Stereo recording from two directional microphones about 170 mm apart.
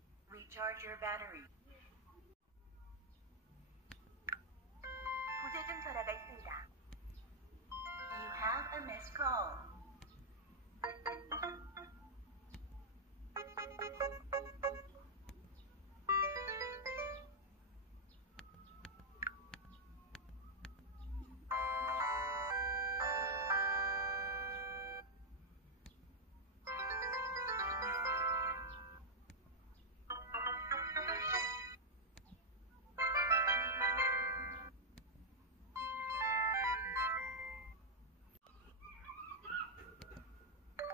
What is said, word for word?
Recharge your battery. 부재중 전화가 있습니다. You have a missed call.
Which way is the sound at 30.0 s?
15° right (ahead or behind).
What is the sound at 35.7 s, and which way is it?
Music, 15° right (ahead or behind).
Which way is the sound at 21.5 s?
15° right (ahead or behind).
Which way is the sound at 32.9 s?
15° right (ahead or behind).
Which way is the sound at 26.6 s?
15° right (ahead or behind).